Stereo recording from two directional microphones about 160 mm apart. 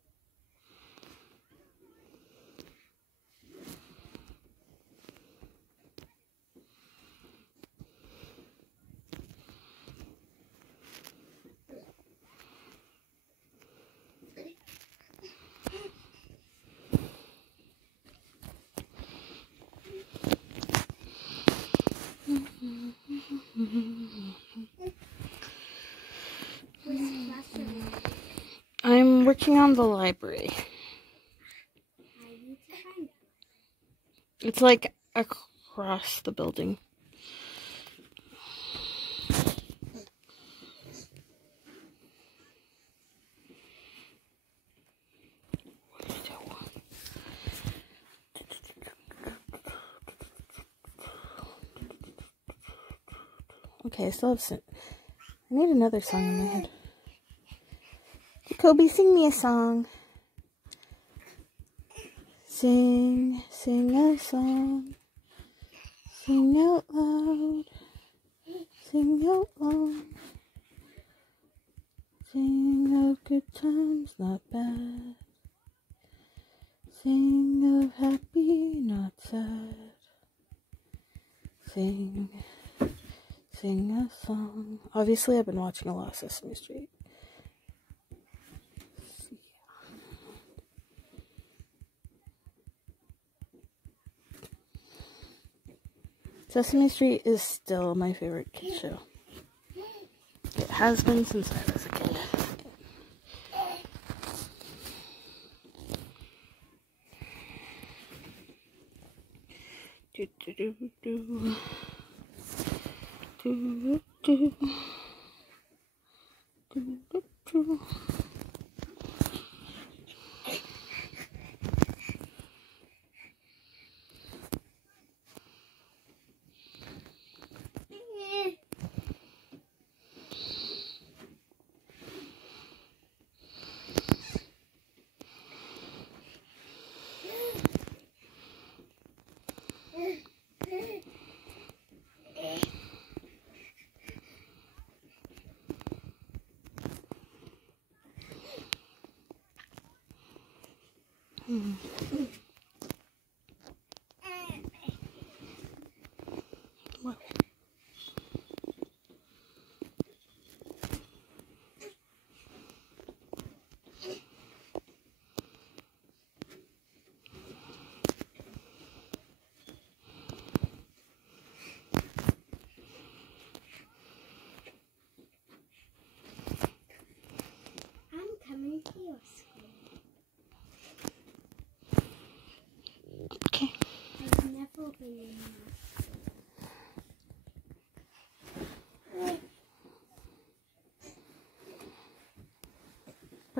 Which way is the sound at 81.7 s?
25° left (ahead or behind).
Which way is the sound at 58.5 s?
20° left (ahead or behind).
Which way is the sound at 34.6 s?
25° left (ahead or behind).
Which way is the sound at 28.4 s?
25° left (ahead or behind).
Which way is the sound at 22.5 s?
30° left (ahead or behind).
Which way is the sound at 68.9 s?
25° left (ahead or behind).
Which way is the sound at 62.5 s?
20° left (ahead or behind).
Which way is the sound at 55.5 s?
20° left (ahead or behind).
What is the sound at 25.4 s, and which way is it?
Sniff, 15° left (ahead or behind).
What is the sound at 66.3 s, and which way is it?
Female singing, 25° left (ahead or behind).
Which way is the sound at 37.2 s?
30° left (ahead or behind).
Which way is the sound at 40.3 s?
35° left (ahead or behind).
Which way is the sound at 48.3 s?
20° left (ahead or behind).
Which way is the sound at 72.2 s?
25° left (ahead or behind).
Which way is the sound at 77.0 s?
25° left (ahead or behind).